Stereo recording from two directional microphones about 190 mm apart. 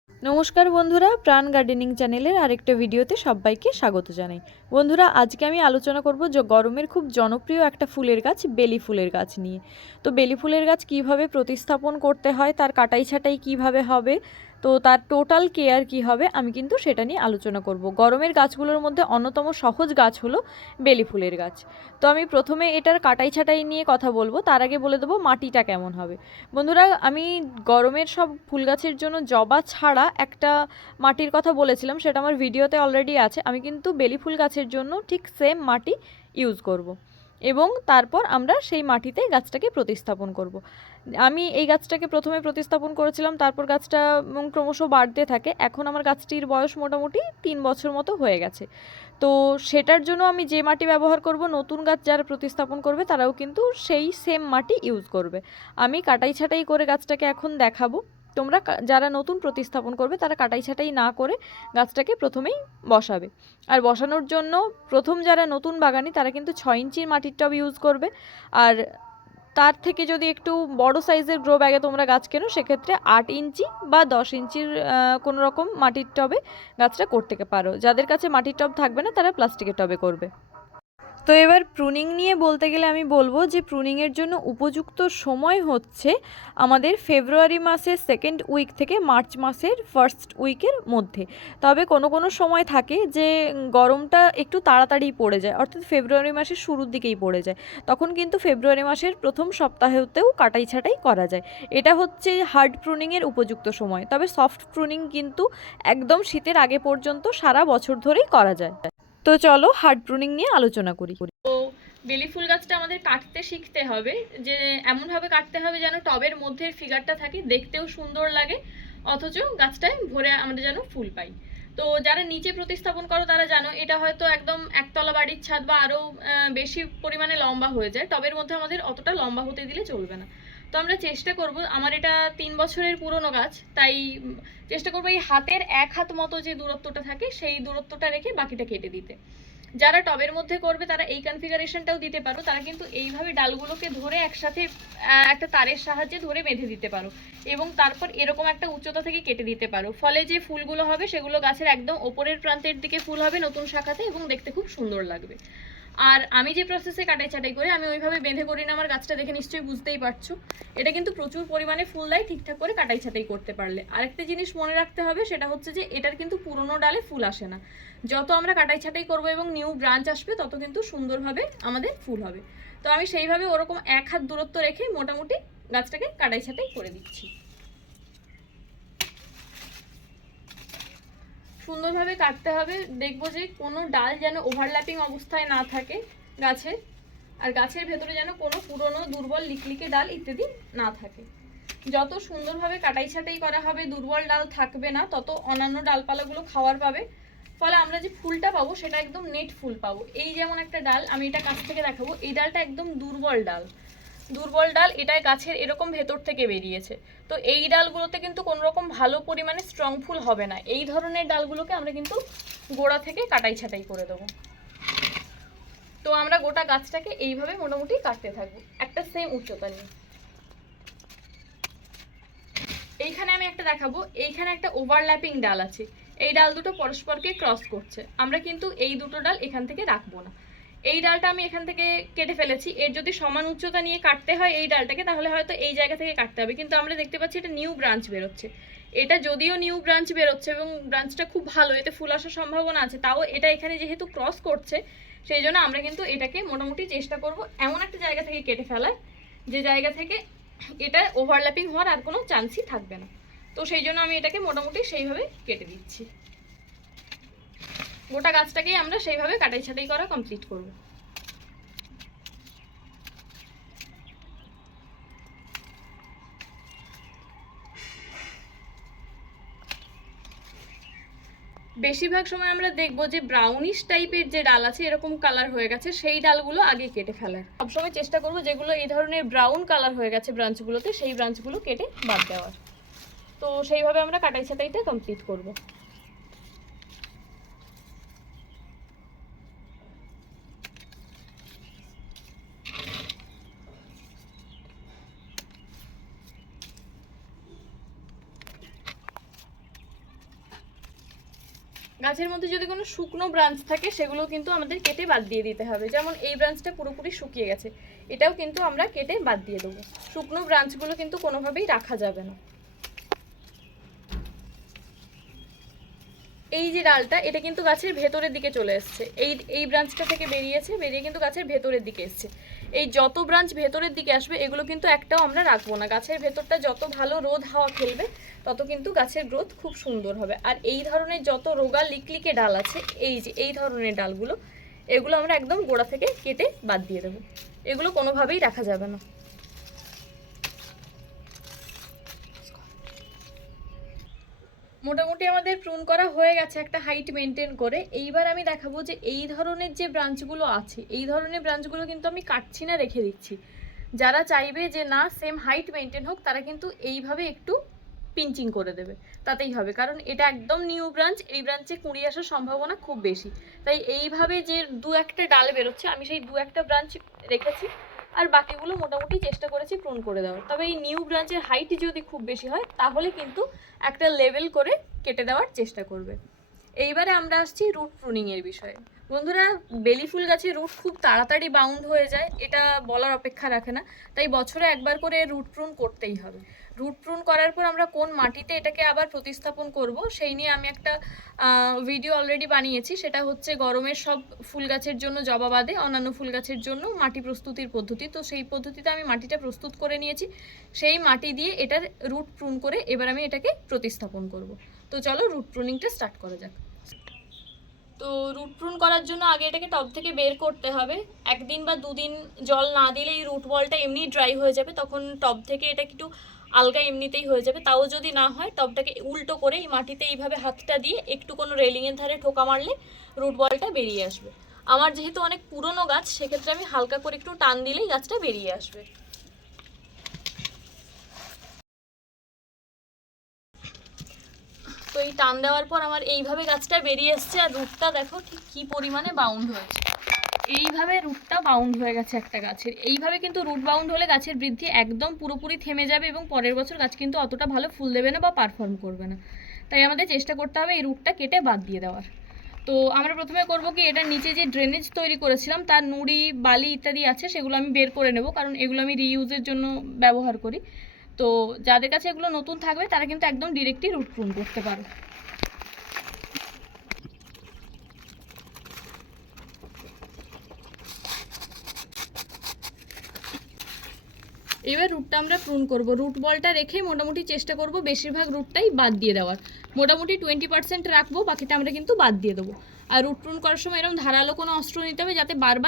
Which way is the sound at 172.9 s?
65° right (ahead or behind).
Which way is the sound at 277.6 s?
45° right (ahead or behind).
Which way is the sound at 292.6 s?
Centre (ahead or behind).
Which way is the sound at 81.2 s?
40° left (ahead or behind).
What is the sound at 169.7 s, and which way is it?
A woman's voice, 85° right.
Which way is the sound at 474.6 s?
45° right (ahead or behind).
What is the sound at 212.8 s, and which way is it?
A woman's voice, 55° right (ahead or behind).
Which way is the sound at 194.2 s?
45° right (ahead or behind).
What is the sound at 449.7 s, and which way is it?
A woman's voice, 50° right (ahead or behind).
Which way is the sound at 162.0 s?
80° right.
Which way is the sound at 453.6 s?
55° right (ahead or behind).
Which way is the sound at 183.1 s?
40° right (ahead or behind).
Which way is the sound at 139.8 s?
65° right (ahead or behind).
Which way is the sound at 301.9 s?
45° right (ahead or behind).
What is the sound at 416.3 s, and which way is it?
A woman's voice, 35° right (ahead or behind).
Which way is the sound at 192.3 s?
65° right (ahead or behind).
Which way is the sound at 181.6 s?
55° right (ahead or behind).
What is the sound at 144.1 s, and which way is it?
A woman's voice, 50° right (ahead or behind).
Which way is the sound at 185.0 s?
60° right (ahead or behind).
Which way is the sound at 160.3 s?
70° right (ahead or behind).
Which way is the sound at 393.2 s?
55° right (ahead or behind).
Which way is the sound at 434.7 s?
20° right (ahead or behind).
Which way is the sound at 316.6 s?
50° right (ahead or behind).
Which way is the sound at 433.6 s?
15° right (ahead or behind).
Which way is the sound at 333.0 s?
55° right (ahead or behind).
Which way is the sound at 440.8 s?
40° right (ahead or behind).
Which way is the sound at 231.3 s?
70° right (ahead or behind).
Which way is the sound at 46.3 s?
25° left (ahead or behind).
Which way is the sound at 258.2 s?
65° right (ahead or behind).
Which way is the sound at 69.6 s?
20° left (ahead or behind).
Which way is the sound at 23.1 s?
25° left (ahead or behind).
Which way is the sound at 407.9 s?
25° right (ahead or behind).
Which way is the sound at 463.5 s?
50° right (ahead or behind).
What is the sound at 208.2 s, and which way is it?
A woman's voice, 60° right (ahead or behind).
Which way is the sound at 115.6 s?
65° right (ahead or behind).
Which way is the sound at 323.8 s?
60° right (ahead or behind).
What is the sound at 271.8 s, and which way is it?
A woman's voice, 70° right (ahead or behind).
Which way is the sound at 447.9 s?
55° right (ahead or behind).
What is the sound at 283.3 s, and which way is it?
A woman's voice, 40° right (ahead or behind).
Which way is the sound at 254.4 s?
65° right (ahead or behind).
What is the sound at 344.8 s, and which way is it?
A woman's voice, 50° right (ahead or behind).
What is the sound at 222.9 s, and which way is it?
A woman's voice, 65° right (ahead or behind).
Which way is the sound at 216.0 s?
60° right (ahead or behind).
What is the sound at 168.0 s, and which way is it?
A woman's voice, 75° right (ahead or behind).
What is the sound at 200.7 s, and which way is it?
A woman's voice, 60° right (ahead or behind).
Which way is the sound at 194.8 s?
70° right (ahead or behind).